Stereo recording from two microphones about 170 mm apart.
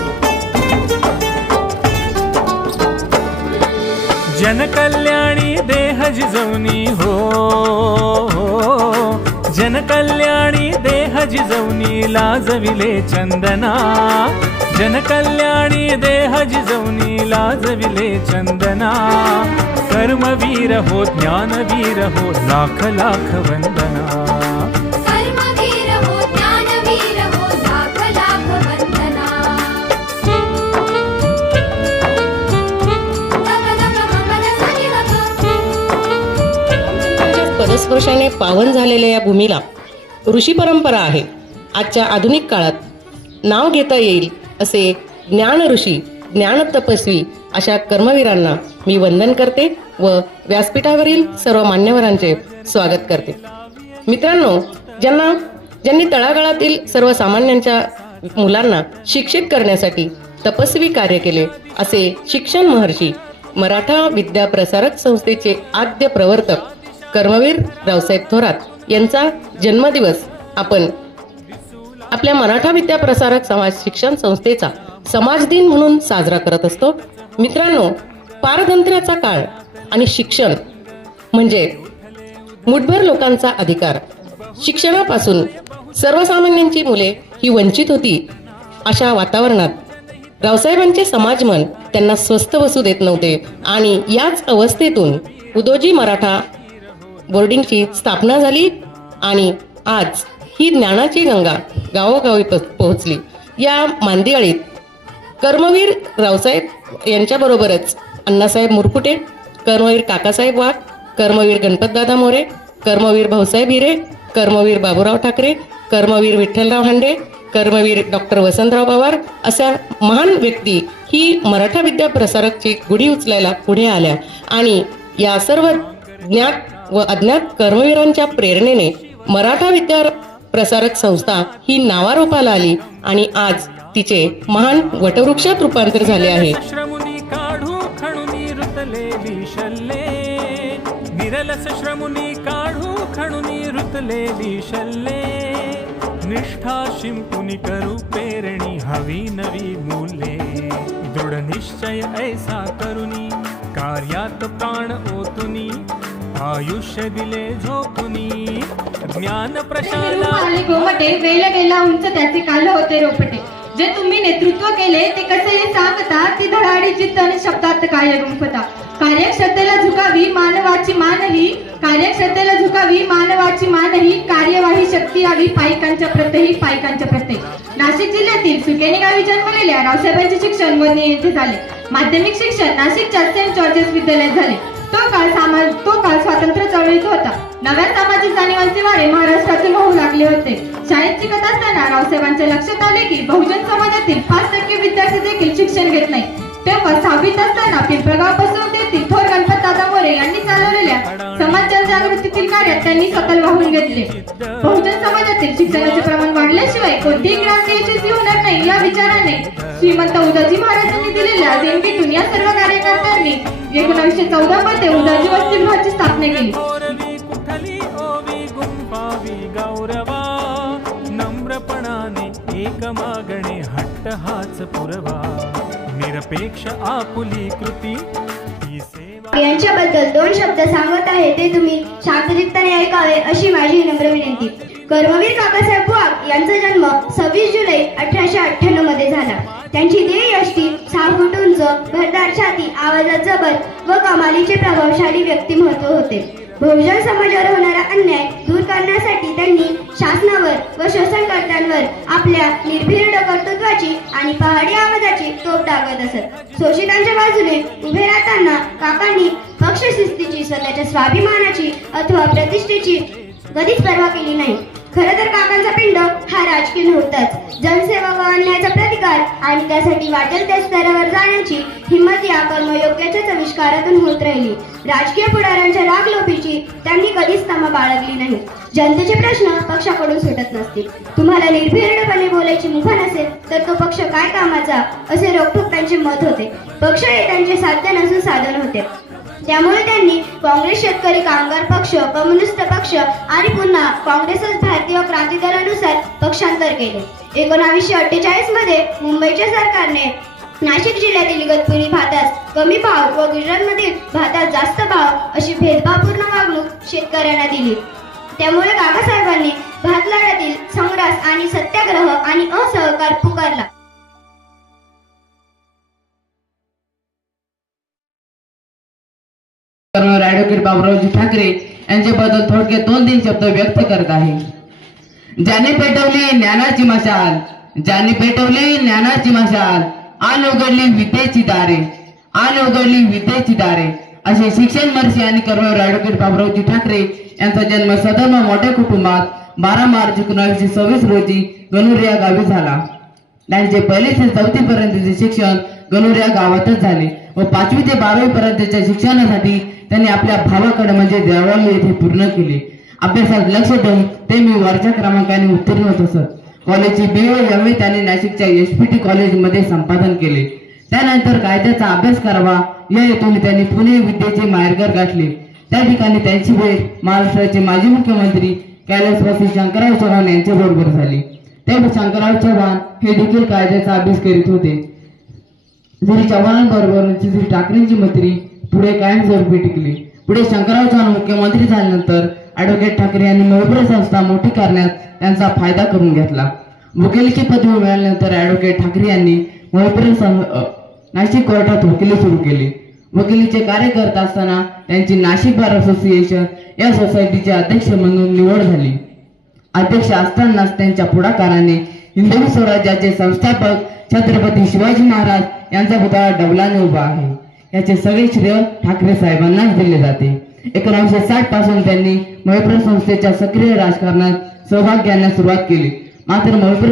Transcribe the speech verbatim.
जनकल्याणी देह जिजवनी हो, जनकल्याणी देह जिजवनी लाजविले चंदना, जनकल्याणी देह जिजवनी लाजविले चंदना। कर्मवीर हो ज्ञानवीर हो लाख लाख वंदना, कर्मवीर हो ज्ञानवीर हो लाख लाख वंदना। परस्पर्शाने पावन झालेल्या या भूमीला ऋषी परंपरा आहे। आजच्या आधुनिक काळात नाव घेता येईल असे ज्ञान ऋषी, ज्ञान तपस्वी अशा कर्मवीरांना मी वंदन करते व व्यासपीठावरील सर्व मान्यवरांचे स्वागत करते। मित्रांनो, ज्यांना ज्यांनी तळागाळातील सर्वसामान्यांच्या मुलांना शिक्षित करण्यासाठी तपस्वी कार्य केले असे शिक्षण महर्षी, मराठा विद्या प्रसारक संस्थेचे आद्य प्रवर्तक कर्मवीर रावसाहेब थोरात यांचा जन्मदिवस आपण आपल्या मराठा विद्या प्रसारक समाज शिक्षण संस्थेचा समाज दिन म्हणून साजरा करत असतो। मित्रांनो, पारतंत्र्याचा काळ आणि शिक्षण म्हणजे मुठभर लोकांचा अधिकार। शिक्षणापासून सर्वसामान्यांची मुले ही वंचित होती। अशा वातावरणात रावसाहेबांचे समाजमन त्यांना स्वस्थ बसू देत नव्हते आणि याच अवस्थेतून उदोजी मराठा बोर्डिंगची स्थापना झाली आणि आज ही ज्ञानाची गंगा गावोगावी पोहोचली। या मांदियाळीत कर्मवीर रावसाहेब यांच्याबरोबरच अण्णासाहेब मुरकुटे, कर्मवीर काकासाहेब वाघ, कर्मवीर गणपतदादा मोरे, कर्मवीर भाऊसाहेब हिरे, कर्मवीर बाबूराव ठाकरे, कर्मवीर विठ्ठलराव हांडे, कर्मवीर डॉक्टर वसंतराव पवार अशा महान व्यक्ती ही मराठा विद्या प्रसारकची गुढी उचलायला पुढे आल्या आणि या सर्व ज्ञात व अज्ञात कर्मवीरांच्या प्रेरणेने मराठा विद्या प्रसारक संस्था ही नावारूपाला आली आणि आज तिचे महान वटवृक्षात रूपांतर झाले आहे। श्रमुनी काढू खणुनी रुतलेली शल्ले, निरलस श्रमुनी काढू खणुनी रुतलेली शल्ले, निष्ठा शिंपुनी करू पेरणी हवी नवी मूल्ये, दृढ निश्चय ऐसा करुनी कार्यात प्राण ओतुनी, आयुष्य दिले झोपुनी ज्ञान प्रशाला आले गोमटे, वेला गेला उंच त्याचे काल होते रोपटे, जे तुम्ही नेतृत्व केले ते कसे सांगता, ती धडाडी चित्त आणि शब्दात काय गुंफता। कार्यक्षेत्राला झुकावी मानवाची मानही, कार्यक्षेत्राला झुकावी मानवाची मानही, कार्यवाही शक्ती यावी पायकांच्या प्रत्यही पायकांच्या प्रत्यय। नाशिक जिल्ह्यातील सुकेनी गावी जन्मलेल्या रावसाहेबांचे शिक्षण वणी येथे झाले। माध्यमिक शिक्षण नाशिकच्या सेंट जॉर्जेस विद्यालयात झाले। तो काळ समाज तो काळ स्वातंत्र्य चळवळीत होता। नव्या सामाजिक जाणीवांचे वारे महाराष्ट्रातून होऊ लागले होते। शाळेत शिकत असताना रावसाहेबांच्या लक्षात आले की बहुजन समाजातील पाच टक्के विद्यार्थी देखील शिक्षण घेत नाही। तेव्हा सहावीत असताना पिंपळगावपासून तेथील थोर गणपतदादा मोरे यांनी चालवलेल्या समाज जनजागृतीतील कार्यात त्यांनी सकल वाहून घेतले। बहुजन समाजातील शिक्षणाचे प्रमाण वाढल्याशिवाय कोणतीही क्रांती यशस्वी होणार नाही या विचाराने श्रीमंत उदाजी महाराजांनी दिलेल्या देणगीतून या सर्व कार्यकर्त्यांनी एकोणीसशे चौदा मध्ये उदाजी वसतिगृहाची स्थापना केली। नम्रपणाने एक मागणे हट्ट हाच पुरवा, निरपेक्ष आपुली कृती यांच्याबद्दल दोन शब्द सांगत आहे ते तुम्ही शांतचित्ताने ऐकावे अशी माझी नम्र विनंती. कर्मवीर काकासाहेब वाघ यांचा जन्म सव्वीस जुलै अठराशे अठ्ठ्याण्णव मध्ये झाला. त्यांची ध्येय यष्टी, सहा फूट उंच, भरदार छाती, आवाजात जबर व कमालीचे प्रभावशाली व्यक्तिमत्व होते. बहुजन समाजावर होणारा अन्याय दूर करण्यासाठी त्यांनी शासनावर व शोषणकर्त्यांवर आपल्या निर्भीड कर्तृत्वाची आणि पहाडी आवाजाची तोफ टाकत असत. शोषितांच्या बाजूने उभे राहताना काकांनी पक्षशिस्तीची, स्वतःच्या स्वाभिमानाची अथवा प्रतिष्ठेची कधीच पर्वा केली नाही. खरं तर काकांचा पिंड हा राजकीय नव्हताच. जनसेवा व अन्यायाचा प्रतिकार आणि त्यासाठी वाटेल त्या स्तरावर जाण्याची हिंमत या कर्मयोग्याच्या चविष्कारातून होत राहिली. राजकीय पुढाऱ्यांच्या रागलोभीची त्यांनी कधीच तमा बाळगली नाही. जनतेचे प्रश्न पक्षाकडून सुटत नसतील. तुम्हाला निर्भीडपणे बोलायची मुभा नसेल तर तो पक्ष काय कामाचा असे रोखठोक त्यांचे मत होते. पक्ष हे त्यांचे साध्य नसून साधन होते. त्यामुळे त्यांनी काँग्रेस, शेतकरी कामगार पक्ष, कम्युनिस्ट पक्ष आणि पुन्हा काँग्रेसच भारतीय क्रांती दलानुसार पक्षांतर केले. एकोणावीसशे अठ्ठेचाळीस मध्ये मुंबईच्या सरकारने नाशिक जिल्ह्यातील इगतपुरी भातास कमी भाव व गुजरातमधील भातास जास्त भाव अशी भेदभावपूर्ण वागणूक शेतकऱ्यांना दिली. त्यामुळे काकासाहेबांनी भात लाडातील संघर्ष आणि सत्याग्रह आणि असहकार पुकारला. ॲडव्होकेट बाबुरावजी ठाकरे यांच्याबद्दल थोडक्यात दोन तीन शब्द व्यक्त करत आहे. ज्याने पेटवली ज्ञानाची मशाल, ज्याने पेटवली ज्ञानाची मशाल आणि उघडली विद्येची दारे, आणि उघडली विद्येची दारे असे शिक्षण महर्षी आणि कर्मवीर ॲडव्होकेट बाबुरावजी ठाकरे यांचा जन्म सधर्म मोठ्या कुटुंबात बारा मार्च एकोणीसशे सव्वीस रोजी गणूर या गावी झाला. त्यांचे पहिले ते चौथी पर्यंतचे शिक्षण गणूर या गावातच झाले व पाचवी ते बारावी पर्यंतच्या शिक्षणासाठी त्यांनी आपल्या भावाकडे म्हणजे देवळाली येथे पूर्ण केले. अभ्यासात लक्ष देऊन ते मी वरच्या क्रमांकाने उत्तीर्ण होत असत. कॉलेजची बी व एम ए त्यांनी नाशिकच्या एस पी टी कॉलेजमध्ये संपादन केले. त्यानंतर कायद्याचा अभ्यास करावा या हेतूने त्यांनी पुणे विद्येचे माहेरघर गाठले. त्या ठिकाणी त्यांची भेट महाराष्ट्राचे माजी मुख्यमंत्री कैलासवासी शंकरराव चव्हाण यांच्या बरोबर झाली. ते शंकरराव चव्हाण हे देखील कायद्याचा अभ्यास करीत होते. श्री चव्हाणांबरोबर श्री ठाकरेंची मैत्री पुढे कायमस्वरूपी टिकली. पुढे शंकरराव चव्हाण मुख्यमंत्री झाल्यानंतर ॲडव्होकेट ठाकरे यांनी मोहब्बत संस्था मोठी करण्यात त्यांचा फायदा करून घेतला. वकिलीची पदवी मिळाल्यानंतर ॲडव्होकेट ठाकरे यांनी मोहब्बत नाशिक कोर्टात वकिली सुरू केली. वकिलीचे कार्य करत असताना त्यांची नाशिक बार असोसिएशन या सोसायटीचे अध्यक्ष म्हणून निवड झाली. अध्यक्ष असतानाच त्यांच्या पुढाकाराने हिंदवी स्वराज्याचे संस्थापक छत्रपती शिवाजी महाराज यांचा पुतळा डबलाने उभा आहे. याचे सगळे श्रेय ठाकरे साहेबांनाच दिले जाते. एकोणीसशे साठ पासून त्यांनी मोहब्बत संस्थेच्या सक्रिय राजकारणात सहभाग घेण्यास सुरुवात केली. मात्र मोहब्बत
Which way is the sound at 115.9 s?
30° right (ahead or behind).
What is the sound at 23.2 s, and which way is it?
Music, centre (ahead or behind).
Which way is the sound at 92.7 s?
30° right (ahead or behind).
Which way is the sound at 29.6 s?
Centre (ahead or behind).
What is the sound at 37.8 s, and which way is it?
Speech, 35° right (ahead or behind).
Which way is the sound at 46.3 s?
35° right (ahead or behind).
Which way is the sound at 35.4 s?
Centre (ahead or behind).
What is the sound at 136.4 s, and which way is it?
Music, centre (ahead or behind).